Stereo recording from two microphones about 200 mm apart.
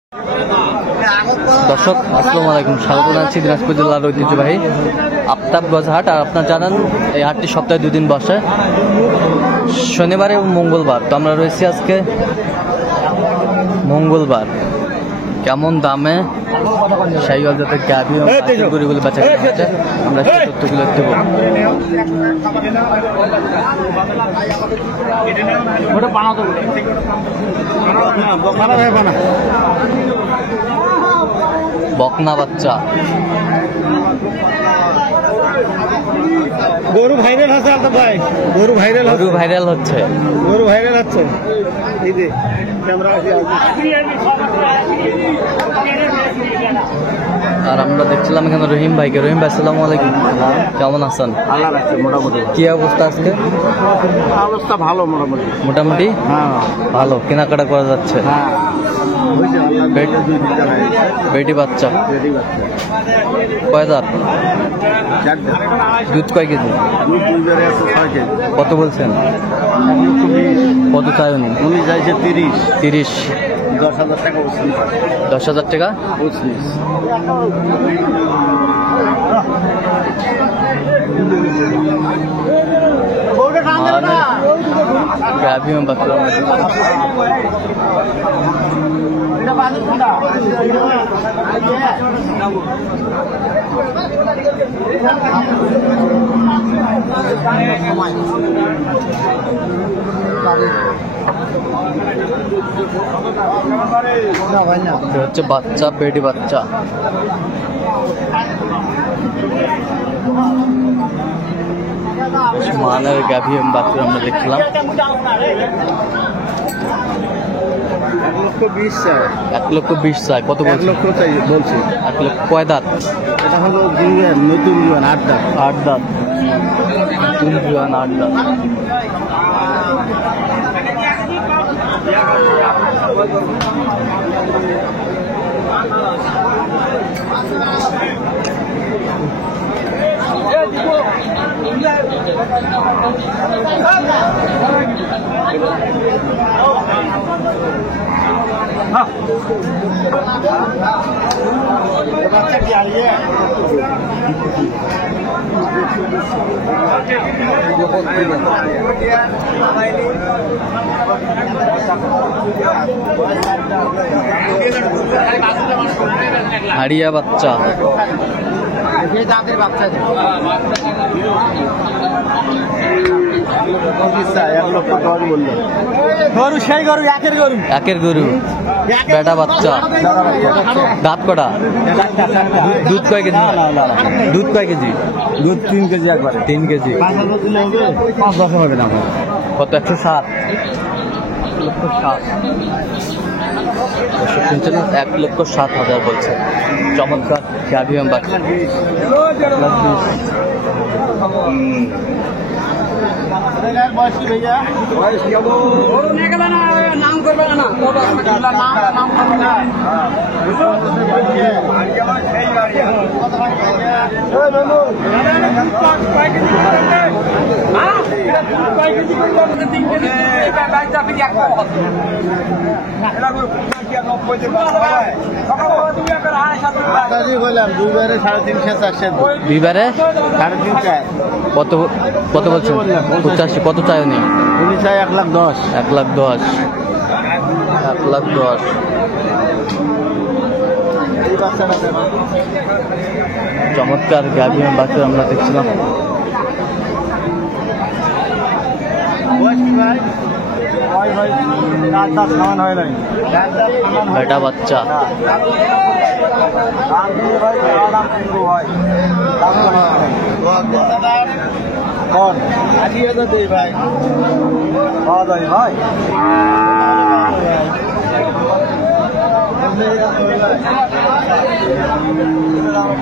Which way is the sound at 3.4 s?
Centre (ahead or behind).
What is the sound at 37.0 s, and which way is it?
A man's voice, 55° right (ahead or behind).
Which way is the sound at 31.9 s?
5° left (ahead or behind).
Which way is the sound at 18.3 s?
50° right (ahead or behind).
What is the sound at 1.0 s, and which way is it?
Speech, 55° right (ahead or behind).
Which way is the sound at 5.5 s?
5° right (ahead or behind).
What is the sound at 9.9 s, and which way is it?
A man's voice, centre (ahead or behind).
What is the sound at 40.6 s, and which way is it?
A man's voice, 55° right (ahead or behind).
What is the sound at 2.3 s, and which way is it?
Speech, 20° right (ahead or behind).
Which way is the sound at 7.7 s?
Centre (ahead or behind).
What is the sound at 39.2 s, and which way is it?
Speech, centre (ahead or behind).